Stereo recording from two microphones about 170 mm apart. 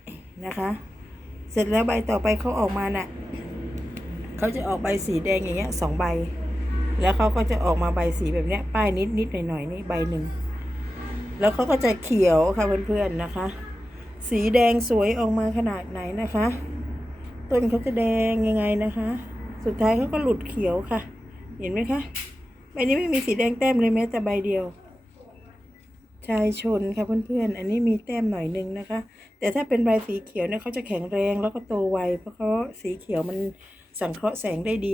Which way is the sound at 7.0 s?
5° right (ahead or behind).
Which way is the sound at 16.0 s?
15° right (ahead or behind).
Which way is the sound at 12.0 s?
15° right (ahead or behind).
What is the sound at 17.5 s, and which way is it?
A woman's voice, 15° right (ahead or behind).